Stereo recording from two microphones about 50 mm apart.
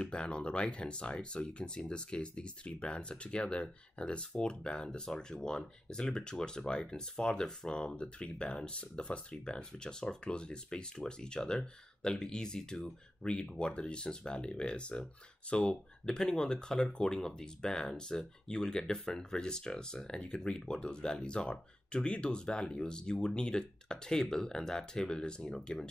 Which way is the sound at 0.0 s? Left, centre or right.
Left.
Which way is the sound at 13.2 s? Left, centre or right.
Left.